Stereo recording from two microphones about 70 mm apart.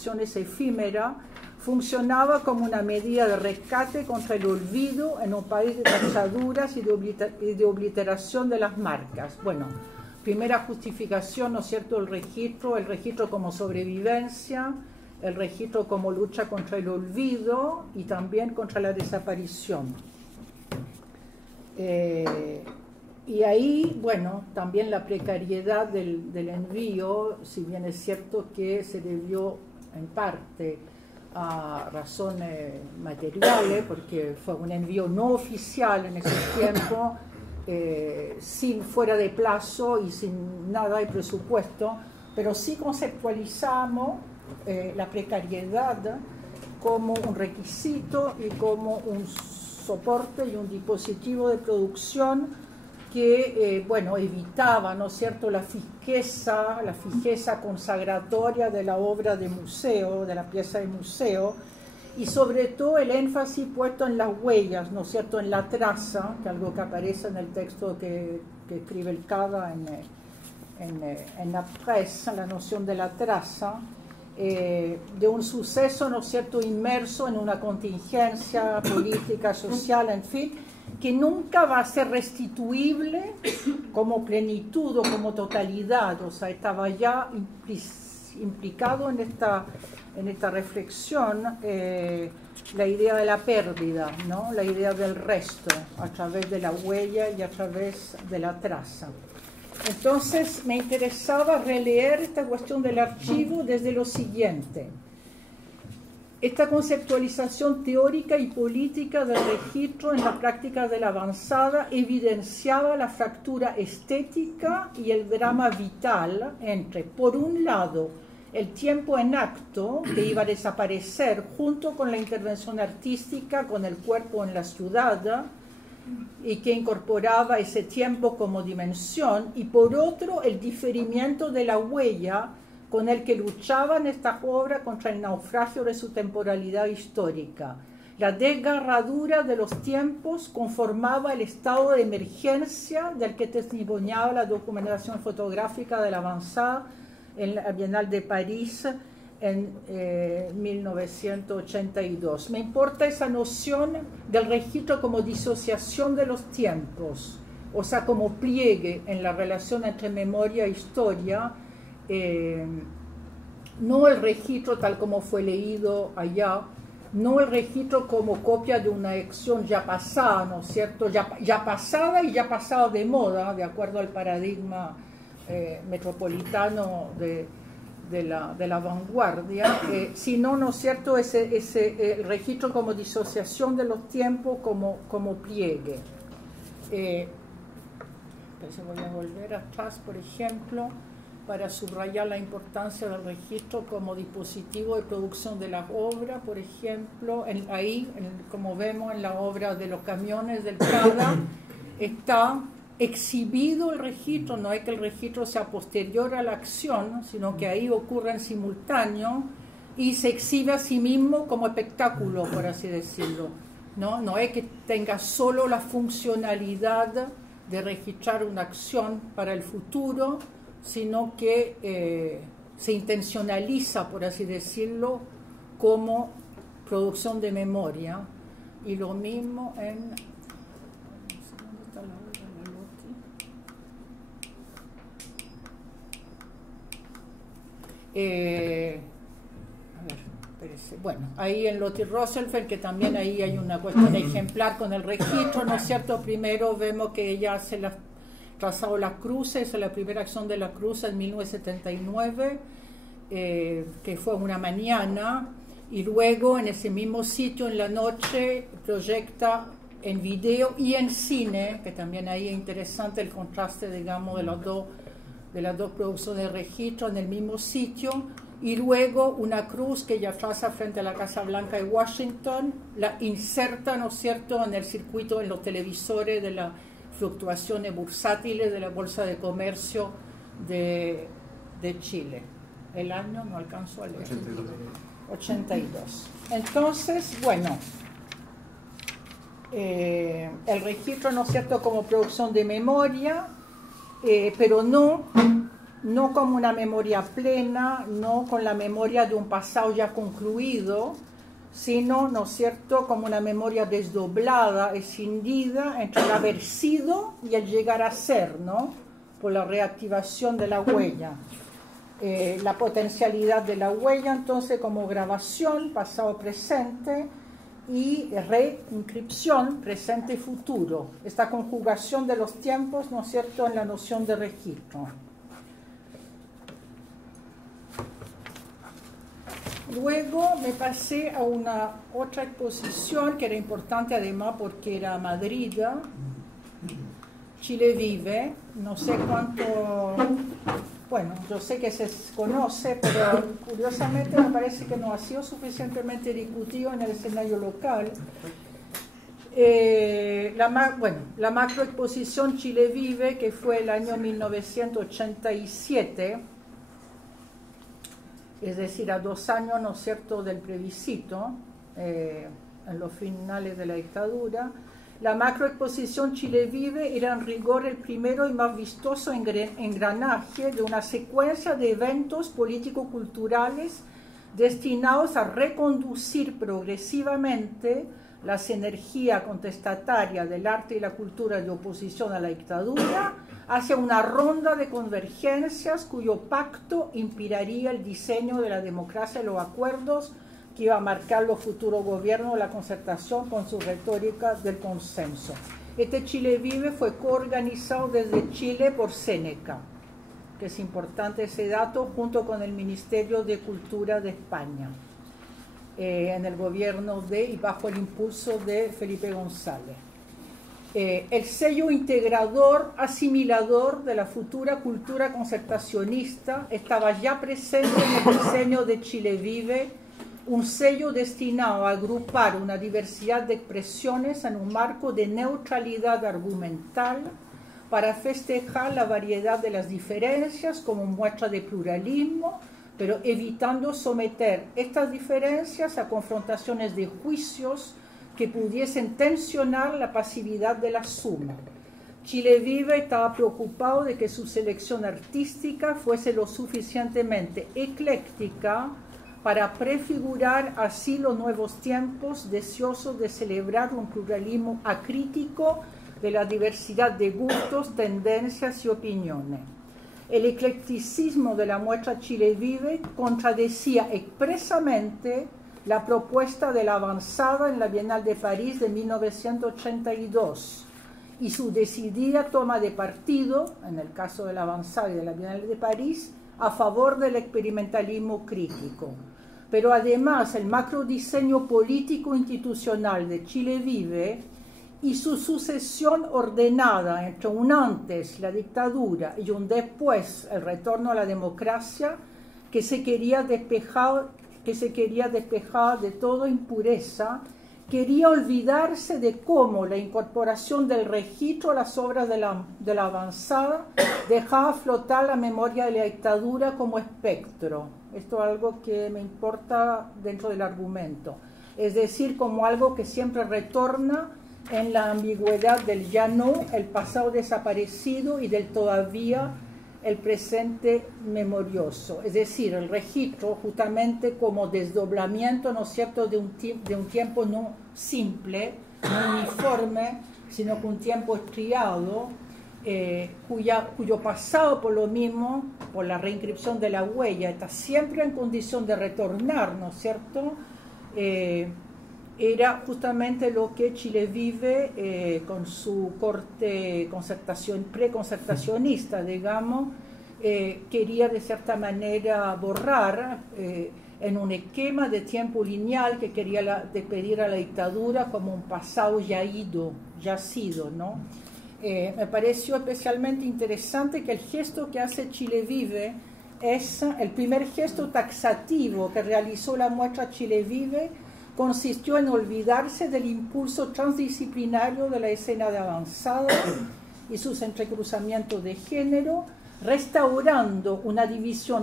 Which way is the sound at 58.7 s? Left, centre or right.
Centre.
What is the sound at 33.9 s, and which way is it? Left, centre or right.
A woman's voice, right.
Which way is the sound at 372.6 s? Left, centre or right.
Centre.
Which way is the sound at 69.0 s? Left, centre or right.
Right.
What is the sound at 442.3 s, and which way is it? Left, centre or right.
A woman's voice, right.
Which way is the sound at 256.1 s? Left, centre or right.
Right.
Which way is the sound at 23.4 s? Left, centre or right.
Centre.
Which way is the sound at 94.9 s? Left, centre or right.
Centre.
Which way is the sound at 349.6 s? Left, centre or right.
Right.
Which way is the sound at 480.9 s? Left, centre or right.
Right.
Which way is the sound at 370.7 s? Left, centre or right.
Right.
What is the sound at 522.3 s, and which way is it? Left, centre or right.
A woman's voice, right.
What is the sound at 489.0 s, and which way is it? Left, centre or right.
A woman's voice, right.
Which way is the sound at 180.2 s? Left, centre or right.
Centre.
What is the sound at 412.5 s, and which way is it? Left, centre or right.
A woman's voice, centre.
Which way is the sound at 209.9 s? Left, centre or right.
Right.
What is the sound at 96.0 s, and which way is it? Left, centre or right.
Speech, centre.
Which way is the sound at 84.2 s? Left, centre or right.
Right.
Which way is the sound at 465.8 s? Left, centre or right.
Right.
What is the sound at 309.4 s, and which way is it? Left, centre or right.
Speech, centre.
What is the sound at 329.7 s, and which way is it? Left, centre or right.
A woman's voice, right.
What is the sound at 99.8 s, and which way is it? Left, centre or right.
Speech, centre.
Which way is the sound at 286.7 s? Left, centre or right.
Centre.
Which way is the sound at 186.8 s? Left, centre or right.
Right.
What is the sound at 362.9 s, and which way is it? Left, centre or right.
Speech, right.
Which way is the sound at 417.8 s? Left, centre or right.
Centre.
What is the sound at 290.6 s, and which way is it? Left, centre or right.
Speech, centre.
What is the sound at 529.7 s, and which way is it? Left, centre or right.
A woman's voice, right.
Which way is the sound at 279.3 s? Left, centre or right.
Right.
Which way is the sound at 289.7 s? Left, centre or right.
Right.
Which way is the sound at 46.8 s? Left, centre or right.
Right.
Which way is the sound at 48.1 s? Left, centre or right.
Right.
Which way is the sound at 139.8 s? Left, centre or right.
Right.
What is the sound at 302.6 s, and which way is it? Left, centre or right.
Speech, right.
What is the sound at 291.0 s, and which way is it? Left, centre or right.
Speech, right.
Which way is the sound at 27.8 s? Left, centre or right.
Right.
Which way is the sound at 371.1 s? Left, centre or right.
Right.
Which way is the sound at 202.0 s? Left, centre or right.
Right.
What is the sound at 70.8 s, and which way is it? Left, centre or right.
A woman's voice, right.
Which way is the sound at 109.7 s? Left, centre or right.
Right.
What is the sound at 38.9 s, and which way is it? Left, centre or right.
A woman's voice, right.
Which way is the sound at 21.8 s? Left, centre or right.
Centre.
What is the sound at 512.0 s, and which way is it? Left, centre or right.
A woman's voice, right.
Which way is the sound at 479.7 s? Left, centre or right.
Right.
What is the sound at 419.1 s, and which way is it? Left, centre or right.
A woman's voice, right.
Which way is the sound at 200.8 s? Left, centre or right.
Right.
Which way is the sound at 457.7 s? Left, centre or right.
Right.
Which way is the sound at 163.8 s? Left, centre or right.
Right.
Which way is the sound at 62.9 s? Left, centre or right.
Right.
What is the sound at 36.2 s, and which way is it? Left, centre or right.
Speech, right.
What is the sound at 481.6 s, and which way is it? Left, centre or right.
A woman's voice, centre.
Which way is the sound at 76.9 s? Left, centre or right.
Centre.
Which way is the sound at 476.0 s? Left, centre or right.
Right.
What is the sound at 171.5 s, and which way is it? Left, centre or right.
A woman's voice, centre.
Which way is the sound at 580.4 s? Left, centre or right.
Right.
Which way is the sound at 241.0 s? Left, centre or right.
Right.